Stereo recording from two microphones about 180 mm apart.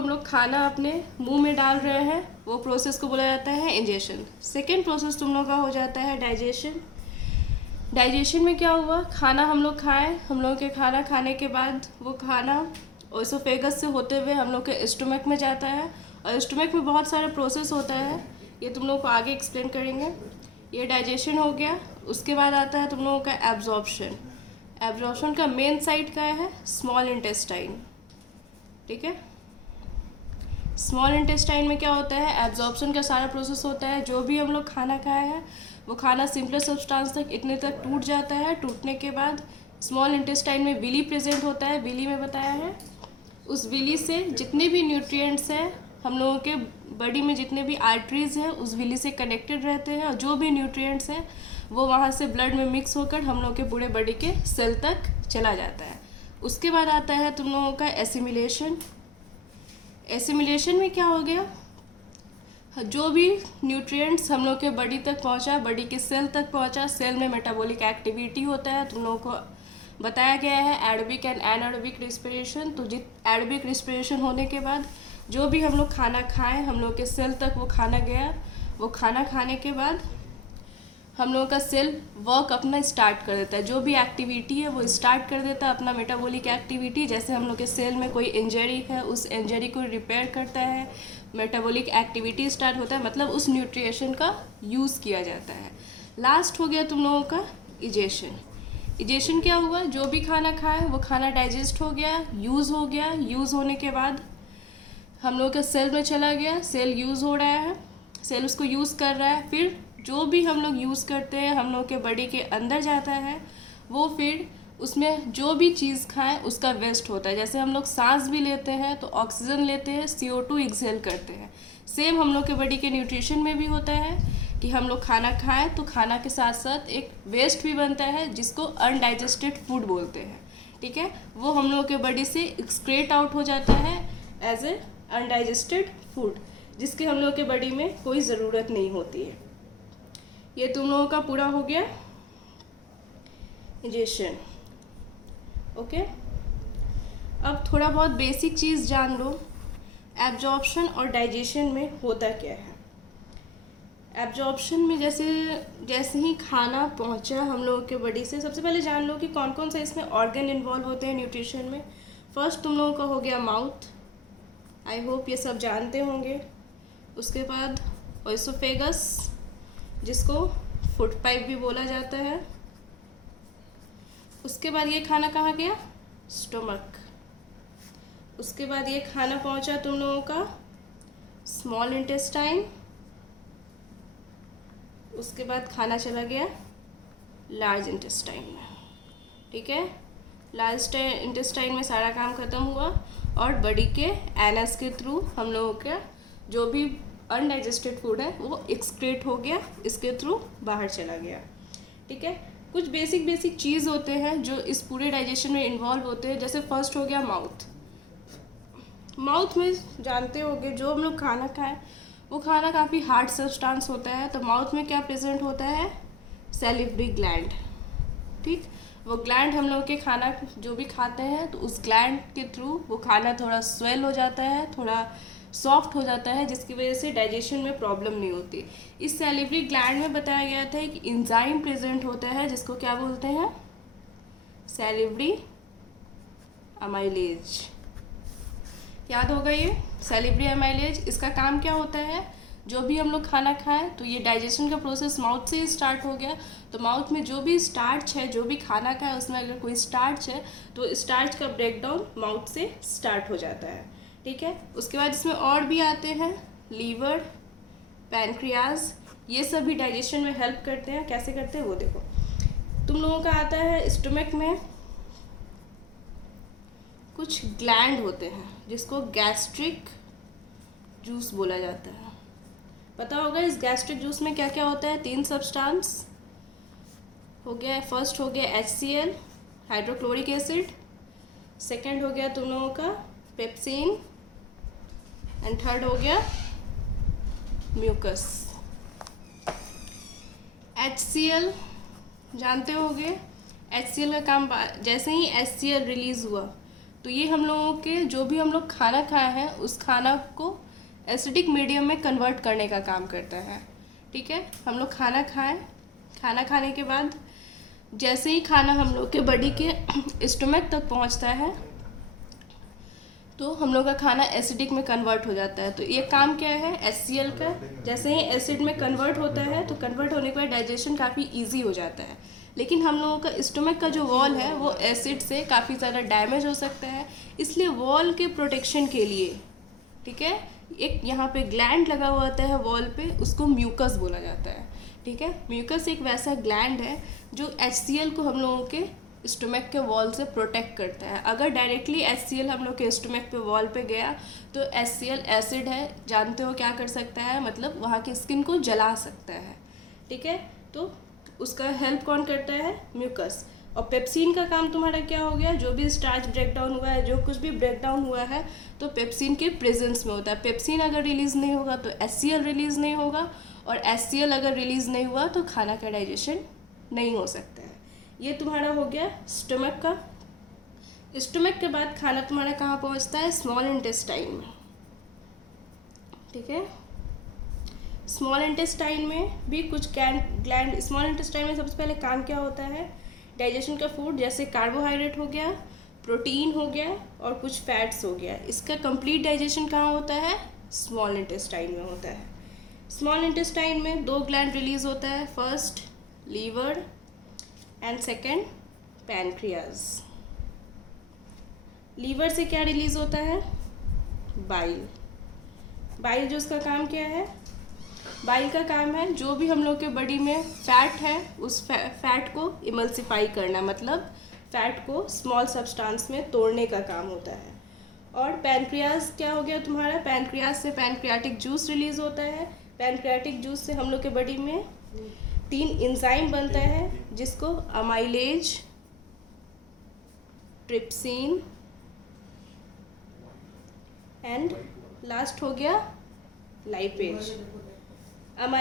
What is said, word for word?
हम लोग खाना अपने मुंह में डाल रहे हैं, वो प्रोसेस को बोला जाता है इंजेशन। सेकेंड प्रोसेस तुम लोग का हो जाता है डाइजेशन। डाइजेशन में क्या हुआ, खाना हम लोग खाएं, हम लोग के खाना खाने के बाद वो खाना ओसोफेगस से होते हुए हम लोग के स्टमक में जाता है, और स्टमक में बहुत सारे प्रोसेस होता है, ये तुम लोग को आगे एक्सप्लेन करेंगे। ये डाइजेशन हो गया। उसके बाद आता है तुम लोगों का एब्जॉर्प्शन। एब्जॉर्प्शन का मेन साइट क्या है, स्मॉल इंटेस्टाइन, ठीक है। स्मॉल इंटेस्टाइन में क्या होता है, एब्जॉर्प्शन का सारा प्रोसेस होता है। जो भी हम लोग खाना खाए हैं वो खाना सिंपल सब्सटेंस तक इतने तक टूट जाता है। टूटने के बाद स्मॉल इंटेस्टाइन में बिली प्रेजेंट होता है, बिली में बताया है। उस बिली से जितने भी न्यूट्रिएंट्स हैं हम लोगों के बॉडी में, जितने भी आर्टरीज हैं उस बिली से कनेक्टेड रहते हैं, और जो भी न्यूट्रिएंट्स हैं वो वहाँ से ब्लड में मिक्स होकर हम लोग के पूरे बॉडी के सेल तक चला जाता है। उसके बाद आता है तुम लोगों का एसिमिलेशन। एसिमिलेशन में क्या हो गया, जो भी न्यूट्रिएंट्स हम लोग के बॉडी तक पहुंचा, बॉडी के सेल तक पहुंचा, सेल में मेटाबॉलिक एक्टिविटी होता है। तुम लोगों को बताया गया है एरोबिक एंड एनारोबिक रिस्पिरेशन। तो जित एरोबिक रिस्पिरेशन होने के बाद जो भी हम लोग खाना खाएं, हम लोग के सेल तक वो खाना गया, वो खाना खाने के बाद हम लोगों का सेल वर्क अपना स्टार्ट कर देता है। जो भी एक्टिविटी है वो स्टार्ट कर देता है अपना मेटाबॉलिक एक्टिविटी। जैसे हम लोग के सेल में कोई इंजरी है, उस इंजरी को रिपेयर करता है, मेटाबॉलिक एक्टिविटी स्टार्ट होता है, मतलब उस न्यूट्रिएशन का यूज़ किया जाता है। लास्ट हो गया तुम लोगों का इजेशन। इजेशन क्या हुआ, जो भी खाना खाए वो खाना डाइजेस्ट हो गया, यूज़ हो गया। यूज़ होने के बाद हम लोग का सेल में चला गया, सेल यूज़ हो रहा है, सेल उसको यूज़ कर रहा है। फिर जो भी हम लोग यूज़ करते हैं हम लोग के बॉडी के अंदर जाता है, वो फिर उसमें जो भी चीज़ खाएं उसका वेस्ट होता है। जैसे हम लोग सांस भी लेते हैं तो ऑक्सीजन लेते हैं, सी ओ टू एक्सहेल करते हैं। सेम हम लोग के बॉडी के न्यूट्रिशन में भी होता है कि हम लोग खाना खाएं तो खाना के साथ साथ एक वेस्ट भी बनता है जिसको अनडाइजेस्टेड फूड बोलते हैं, ठीक है। वो हम लोग के बॉडी से एक्सक्रेट आउट हो जाता है एज ए अनडाइजेस्टेड फूड, जिसकी हम लोग के बॉडी में कोई ज़रूरत नहीं होती है। ये तुम लोगों का पूरा हो गया इजेशन, ओके। अब थोड़ा बहुत बेसिक चीज़ जान लो, एब्जॉर्प्शन और डाइजेशन में होता क्या है। एब्जॉर्प्शन में जैसे जैसे ही खाना पहुंचा हम लोगों के बॉडी से, सबसे पहले जान लो कि कौन कौन सा इसमें ऑर्गन इन्वॉल्व होते हैं न्यूट्रिशन में। फर्स्ट तुम लोगों का हो गया माउथ, आई होप ये सब जानते होंगे। उसके बाद ओएसोफेगस, जिसको फूड पाइप भी बोला जाता है। उसके बाद ये खाना कहाँ गया, स्टमक। उसके बाद ये खाना पहुंचा तुम लोगों का स्मॉल इंटेस्टाइन। उसके बाद खाना चला गया लार्ज इंटेस्टाइन में, ठीक है। लार्ज इंटेस्टाइन में सारा काम खत्म हुआ और बॉडी के एनस के थ्रू हम लोगों का जो भी अनडाइजेस्टेड फूड है वो एक्सक्रेट हो गया, इसके थ्रू बाहर चला गया, ठीक है। कुछ बेसिक बेसिक चीज़ होते हैं जो इस पूरे डाइजेशन में इन्वॉल्व होते हैं। जैसे फर्स्ट हो गया माउथ। माउथ में जानते होंगे जो हम लोग खाना खाएं वो खाना काफ़ी हार्ड सब्सटेंस होता है, तो माउथ में क्या प्रेजेंट होता है, सैलिवरी ग्लैंड, ठीक। वो ग्लैंड हम लोग के खाना जो भी खाते हैं तो उस ग्लैंड के थ्रू वो खाना थोड़ा स्वेल हो जाता है, थोड़ा सॉफ्ट हो जाता है, जिसकी वजह से डाइजेशन में प्रॉब्लम नहीं होती। इस सैलिवरी ग्लैंड में बताया गया था कि एंजाइम प्रेजेंट होता है जिसको क्या बोलते हैं, सैलिवरी अमाइलेज। याद होगा ये सैलिवरी अमाइलेज। इसका काम क्या होता है, जो भी हम लोग खाना खाएं तो ये डाइजेशन का प्रोसेस माउथ से ही स्टार्ट हो गया, तो माउथ में जो भी स्टार्च है, जो भी खाना खाए उसमें अगर कोई स्टार्च है तो स्टार्च का ब्रेकडाउन माउथ से स्टार्ट हो जाता है, ठीक है। उसके बाद इसमें और भी आते हैं लीवर, पैनक्रियाज, ये सब भी डाइजेशन में हेल्प करते हैं। कैसे करते हैं वो देखो। तुम लोगों का आता है स्टमक में कुछ ग्लैंड होते हैं जिसको गैस्ट्रिक जूस बोला जाता है। पता होगा इस गैस्ट्रिक जूस में क्या क्या होता है। तीन सब्सटेंस हो गया, फर्स्ट हो गया H C L hydrochloric acid, second हो गया तुम लोगों का पेप्सिन एंड थर्ड हो गया म्यूकस। एच सी एल जानते होगे, एच सी एल का काम, जैसे ही एच सी एल रिलीज़ हुआ तो ये हम लोगों के जो भी हम लोग खाना खाए हैं उस खाना को एसिडिक मीडियम में कन्वर्ट करने का काम करता है, ठीक है। हम लोग खाना खाएं, खाना खाने के बाद जैसे ही खाना हम लोग के बॉडी के स्टमक तक पहुंचता है तो हम लोग का खाना एसिडिक में कन्वर्ट हो जाता है। तो ये काम क्या है एच सी एल का, जैसे ही एसिड में कन्वर्ट होता है तो कन्वर्ट होने के बाद डाइजेशन काफ़ी ईजी हो जाता है। लेकिन हम लोगों का स्टमक का जो वॉल है वो एसिड से काफ़ी ज़्यादा डैमेज हो सकता है, इसलिए वॉल के प्रोटेक्शन के लिए, ठीक है, एक यहाँ पे ग्लैंड लगा हुआ होता है वॉल पे, उसको म्यूकस बोला जाता है, ठीक है। म्यूकस एक वैसा ग्लैंड है जो एच सी एल को हम लोगों के स्टमक के वॉल से प्रोटेक्ट करता है। अगर डायरेक्टली एच सी एल हम लोग के स्टमक पे वॉल पे गया तो एच सी एल एसिड है, जानते हो क्या कर सकता है, मतलब वहाँ की स्किन को जला सकता है, ठीक है। तो उसका हेल्प कौन करता है, म्यूकस। और पेप्सिन का काम तुम्हारा क्या हो गया, जो भी स्टार्च ब्रेकडाउन हुआ है, जो कुछ भी ब्रेकडाउन हुआ है तो पेप्सिन के प्रेजेंस में होता है। पेप्सिन अगर रिलीज़ नहीं होगा तो एच सी एल रिलीज़ नहीं होगा, और एच सी एल अगर रिलीज़ नहीं हुआ तो खाना का डाइजेशन नहीं हो सकता है। ये तुम्हारा हो गया स्टमक का। स्टमक के बाद खाना तुम्हारा कहाँ पहुँचता है, स्मॉल इंटेस्टाइन में, ठीक है। स्मॉल इंटेस्टाइन में भी कुछ ग्लैंड, स्मॉल इंटेस्टाइन में सबसे पहले काम क्या होता है, डाइजेशन का फूड, जैसे कार्बोहाइड्रेट हो गया, प्रोटीन हो गया और कुछ फैट्स हो गया, इसका कंप्लीट डाइजेशन कहाँ होता है, स्मॉल इंटेस्टाइन में होता है। स्मॉल इंटेस्टाइन में दो ग्लैंड रिलीज होता है, first liver and second pancreas. Liver से क्या रिलीज होता है, बाइल। बाइल जो उसका काम क्या है, बाइल का काम है जो भी हम लोग के बॉडी में फैट है उस फै, फैट को इमल्सिफाई करना, मतलब फैट को स्मॉल सब्सटेंस में तोड़ने का काम होता है। और पैनक्रियाज क्या हो गया तुम्हारा, पैनक्रियाज से पैनक्रियाटिक जूस रिलीज होता है। पैनक्रियाटिक जूस से हम लोग के बॉडी में तीन एंजाइम बनता है जिसको अमाइलेज, ट्रिप्सिन एंड लास्ट हो गया लाइपेज।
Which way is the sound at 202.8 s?
30° left (ahead or behind).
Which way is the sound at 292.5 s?
35° left (ahead or behind).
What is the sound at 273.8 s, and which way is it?
A woman's voice, 35° left (ahead or behind).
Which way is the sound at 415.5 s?
35° left (ahead or behind).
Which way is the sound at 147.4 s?
30° left (ahead or behind).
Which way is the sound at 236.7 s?
30° left (ahead or behind).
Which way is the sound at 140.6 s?
25° left (ahead or behind).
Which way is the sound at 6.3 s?
15° left (ahead or behind).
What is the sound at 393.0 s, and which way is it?
A woman's voice, 40° left (ahead or behind).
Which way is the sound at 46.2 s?
35° left (ahead or behind).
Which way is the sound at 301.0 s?
35° left (ahead or behind).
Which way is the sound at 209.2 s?
25° left (ahead or behind).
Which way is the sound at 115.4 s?
30° left (ahead or behind).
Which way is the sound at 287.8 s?
35° left (ahead or behind).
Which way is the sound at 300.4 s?
35° left (ahead or behind).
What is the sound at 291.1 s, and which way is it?
Speech, 35° left (ahead or behind).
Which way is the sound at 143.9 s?
30° left (ahead or behind).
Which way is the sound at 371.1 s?
30° left (ahead or behind).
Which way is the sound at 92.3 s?
35° left (ahead or behind).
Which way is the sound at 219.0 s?
30° left (ahead or behind).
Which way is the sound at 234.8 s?
30° left (ahead or behind).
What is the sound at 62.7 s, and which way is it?
A woman's voice, 35° left (ahead or behind).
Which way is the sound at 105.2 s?
35° left (ahead or behind).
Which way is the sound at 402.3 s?
35° left (ahead or behind).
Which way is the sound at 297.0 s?
35° left (ahead or behind).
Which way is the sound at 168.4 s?
30° left (ahead or behind).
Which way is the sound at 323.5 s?
35° left (ahead or behind).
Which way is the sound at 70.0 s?
30° left (ahead or behind).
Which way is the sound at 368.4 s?
35° left (ahead or behind).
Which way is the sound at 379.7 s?
30° left (ahead or behind).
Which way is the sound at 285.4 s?
25° left (ahead or behind).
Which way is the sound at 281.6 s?
35° left (ahead or behind).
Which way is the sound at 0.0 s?
25° left (ahead or behind).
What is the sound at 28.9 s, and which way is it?
A woman's voice, 35° left (ahead or behind).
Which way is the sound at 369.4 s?
30° left (ahead or behind).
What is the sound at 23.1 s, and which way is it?
A woman's voice, 35° left (ahead or behind).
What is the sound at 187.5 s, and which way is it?
A woman's voice, 25° left (ahead or behind).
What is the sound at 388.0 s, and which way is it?
A woman's voice, 35° left (ahead or behind).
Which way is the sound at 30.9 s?
30° left (ahead or behind).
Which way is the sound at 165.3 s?
30° left (ahead or behind).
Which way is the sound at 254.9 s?
30° left (ahead or behind).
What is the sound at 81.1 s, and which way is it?
A woman's voice, 40° left (ahead or behind).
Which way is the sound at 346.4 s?
35° left (ahead or behind).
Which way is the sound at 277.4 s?
30° left (ahead or behind).